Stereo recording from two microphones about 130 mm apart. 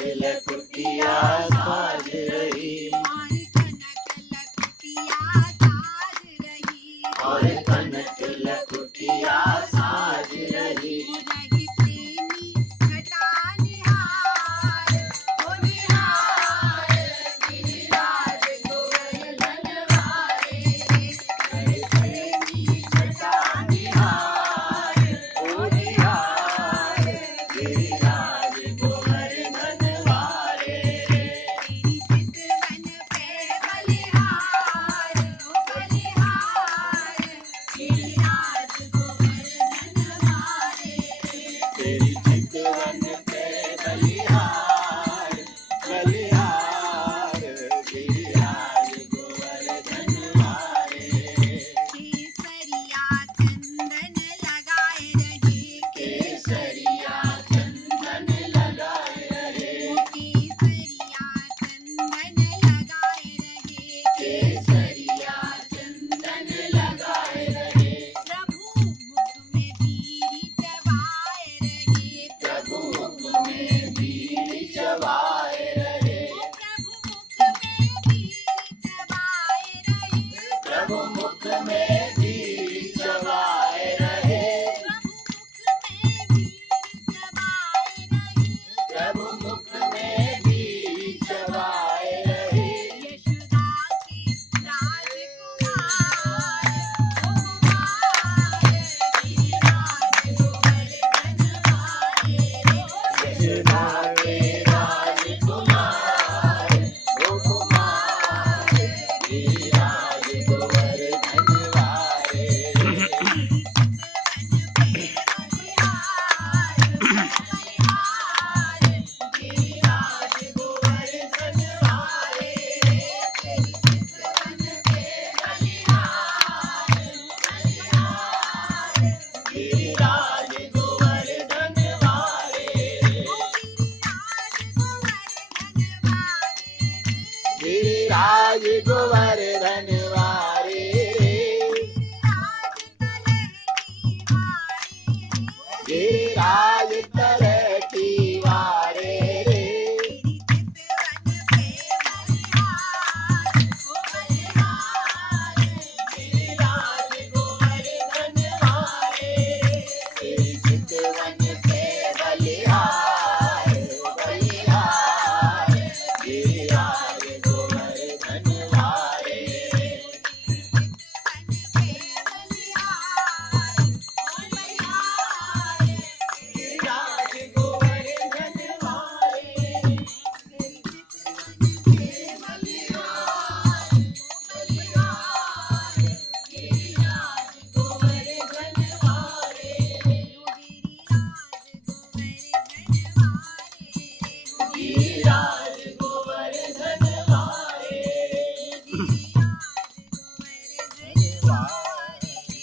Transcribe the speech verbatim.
लकुटिया साज रही और कनक लकुटिया साज रही मुख में भी चबाए रहे प्रभु मुख में भी चबाए रहे यशोदा के राजकुमार ओ कुमार गिरिराज गोवर्धन वारे गिरिराज गोवर्धन वारे गिरिराज तलहटी वारे रे गिरिराज गोवर्धन वारे तेरी चितवन पे बलिहार बलिहार गिरिराज गोवर्धन वारे गिरिराज गोवर्धन वारे गिरिराज गोवर्धन वारे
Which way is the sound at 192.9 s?
Centre (ahead or behind).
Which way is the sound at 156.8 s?
Centre (ahead or behind).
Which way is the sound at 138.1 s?
30° right (ahead or behind).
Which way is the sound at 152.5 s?
Centre (ahead or behind).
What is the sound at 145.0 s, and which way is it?
Music, 5° right (ahead or behind).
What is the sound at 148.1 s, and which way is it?
Music, centre (ahead or behind).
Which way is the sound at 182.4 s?
Centre (ahead or behind).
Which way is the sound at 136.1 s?
5° right (ahead or behind).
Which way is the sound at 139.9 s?
Centre (ahead or behind).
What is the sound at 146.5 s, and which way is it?
Music, 5° right (ahead or behind).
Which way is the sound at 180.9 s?
10° left (ahead or behind).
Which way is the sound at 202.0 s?
10° right (ahead or behind).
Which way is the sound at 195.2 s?
5° right (ahead or behind).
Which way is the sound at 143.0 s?
5° right (ahead or behind).